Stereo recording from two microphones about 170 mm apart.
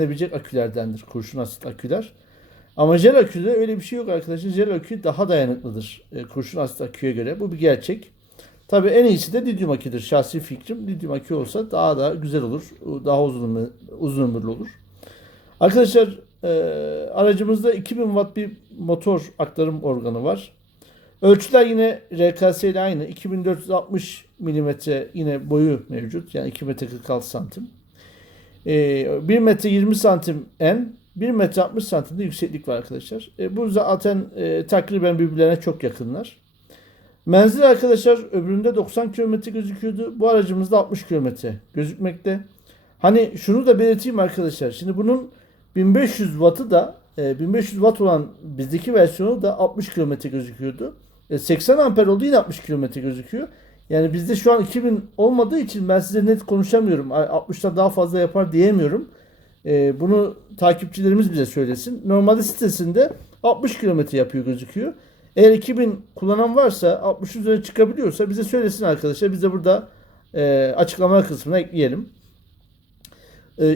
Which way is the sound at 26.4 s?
35° left (ahead or behind).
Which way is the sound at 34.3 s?
40° left (ahead or behind).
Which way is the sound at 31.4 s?
25° left (ahead or behind).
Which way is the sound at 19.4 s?
35° left (ahead or behind).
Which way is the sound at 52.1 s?
25° left (ahead or behind).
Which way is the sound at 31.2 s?
50° left (ahead or behind).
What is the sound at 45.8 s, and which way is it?
Speech, 40° left (ahead or behind).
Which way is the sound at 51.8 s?
45° left (ahead or behind).